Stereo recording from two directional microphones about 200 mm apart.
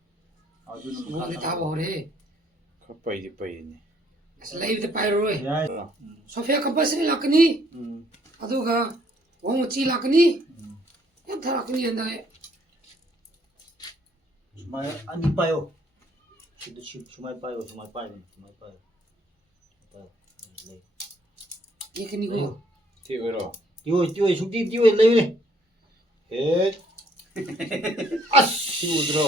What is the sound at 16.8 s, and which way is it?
Speech, 25° right (ahead or behind).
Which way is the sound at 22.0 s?
50° right (ahead or behind).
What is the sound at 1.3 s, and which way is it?
Speech, 45° right (ahead or behind).